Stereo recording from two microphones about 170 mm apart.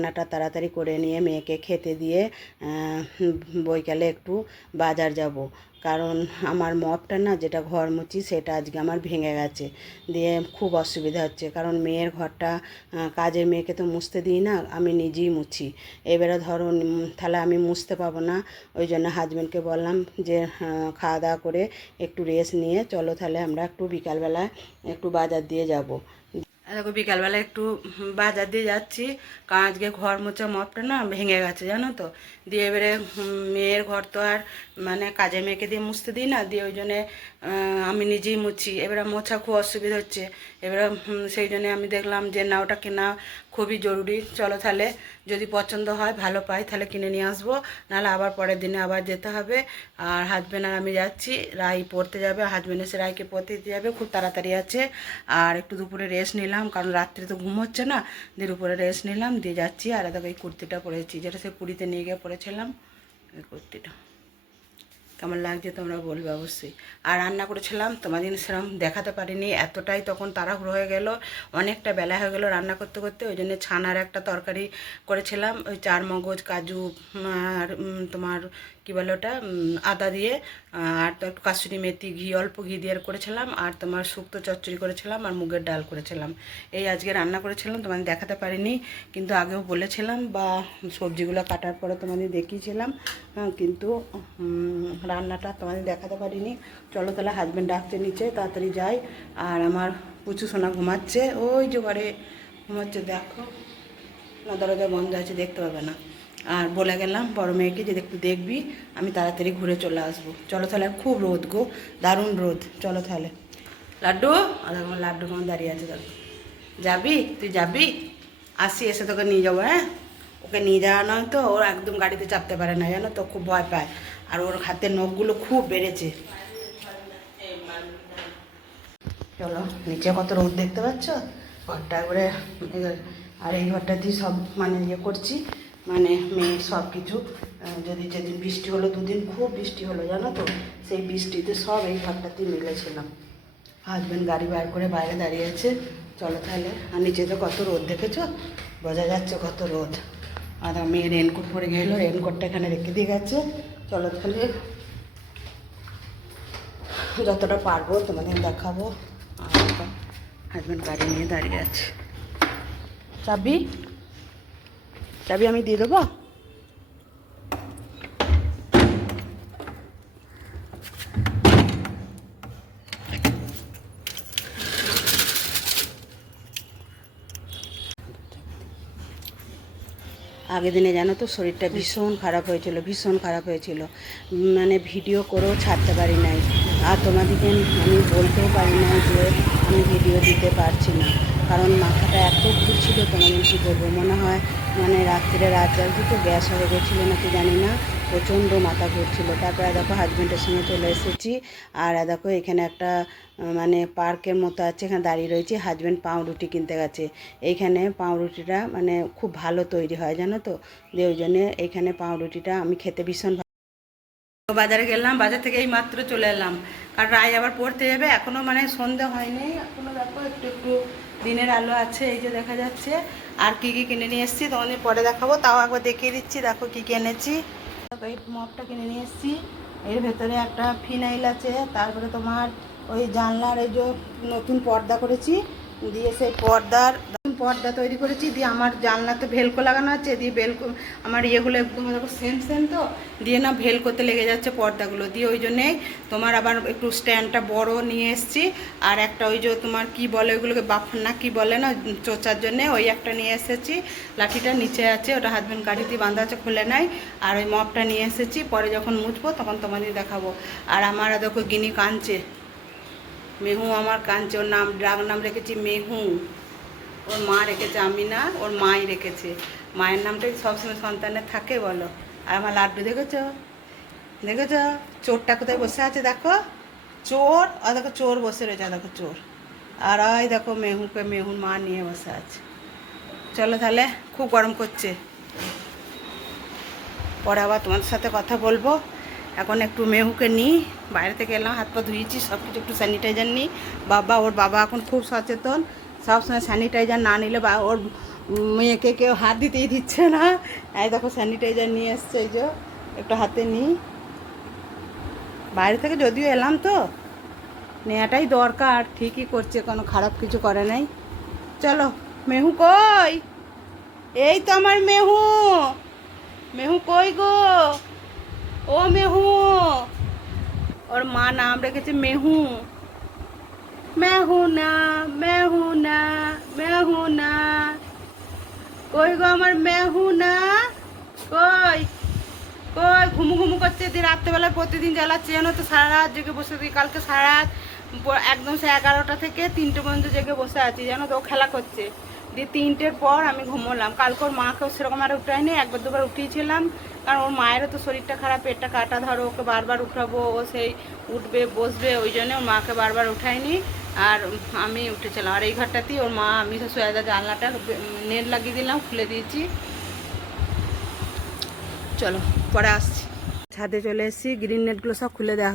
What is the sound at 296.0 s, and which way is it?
A woman's voice, 15° right (ahead or behind).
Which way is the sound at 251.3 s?
5° right (ahead or behind).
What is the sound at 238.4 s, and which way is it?
A woman's voice, 15° left (ahead or behind).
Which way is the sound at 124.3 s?
10° left (ahead or behind).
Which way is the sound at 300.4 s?
10° left (ahead or behind).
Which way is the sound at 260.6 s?
Centre (ahead or behind).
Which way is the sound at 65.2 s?
Centre (ahead or behind).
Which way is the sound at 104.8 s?
5° right (ahead or behind).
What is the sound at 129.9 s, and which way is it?
A woman's voice, 15° left (ahead or behind).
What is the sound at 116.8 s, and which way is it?
A woman's voice, 10° right (ahead or behind).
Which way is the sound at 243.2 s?
5° right (ahead or behind).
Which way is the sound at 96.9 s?
10° left (ahead or behind).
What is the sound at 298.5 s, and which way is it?
Speech, 30° right (ahead or behind).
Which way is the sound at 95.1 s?
5° left (ahead or behind).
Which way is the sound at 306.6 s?
10° right (ahead or behind).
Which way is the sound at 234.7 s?
20° left (ahead or behind).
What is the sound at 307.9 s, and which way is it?
A woman's voice, 15° right (ahead or behind).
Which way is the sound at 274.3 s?
15° right (ahead or behind).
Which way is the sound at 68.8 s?
5° left (ahead or behind).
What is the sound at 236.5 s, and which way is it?
A woman's voice, centre (ahead or behind).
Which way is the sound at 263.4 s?
5° right (ahead or behind).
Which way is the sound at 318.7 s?
40° left (ahead or behind).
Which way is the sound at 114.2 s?
15° right (ahead or behind).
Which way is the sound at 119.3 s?
5° right (ahead or behind).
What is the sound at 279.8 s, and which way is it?
A woman's voice, 15° right (ahead or behind).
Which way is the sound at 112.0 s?
Centre (ahead or behind).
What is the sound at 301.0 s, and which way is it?
A woman's voice, 40° left (ahead or behind).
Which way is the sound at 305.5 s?
Centre (ahead or behind).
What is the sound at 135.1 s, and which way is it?
A woman's voice, 5° left (ahead or behind).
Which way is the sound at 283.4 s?
10° right (ahead or behind).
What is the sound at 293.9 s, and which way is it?
Speech, 10° left (ahead or behind).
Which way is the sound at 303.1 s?
5° right (ahead or behind).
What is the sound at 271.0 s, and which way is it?
Speech, 10° right (ahead or behind).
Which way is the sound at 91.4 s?
Centre (ahead or behind).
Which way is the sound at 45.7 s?
10° left (ahead or behind).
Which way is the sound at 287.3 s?
Centre (ahead or behind).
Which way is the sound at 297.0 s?
5° right (ahead or behind).